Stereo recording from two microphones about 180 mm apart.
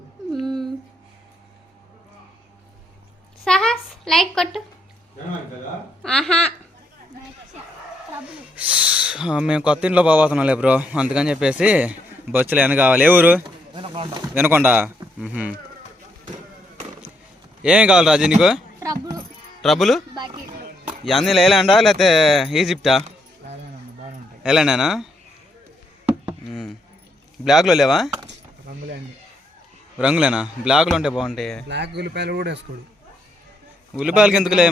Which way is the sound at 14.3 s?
10° right (ahead or behind).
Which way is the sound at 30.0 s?
5° right (ahead or behind).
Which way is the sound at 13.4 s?
30° right (ahead or behind).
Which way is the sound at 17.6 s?
5° right (ahead or behind).